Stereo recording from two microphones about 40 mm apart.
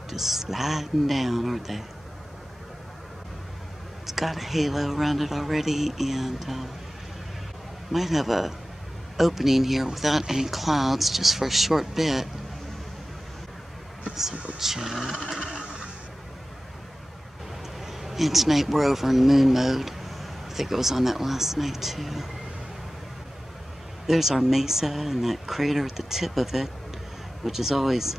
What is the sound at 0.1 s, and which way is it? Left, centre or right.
Speech, centre.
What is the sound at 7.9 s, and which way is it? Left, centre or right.
Speech, centre.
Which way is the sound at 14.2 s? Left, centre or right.
Centre.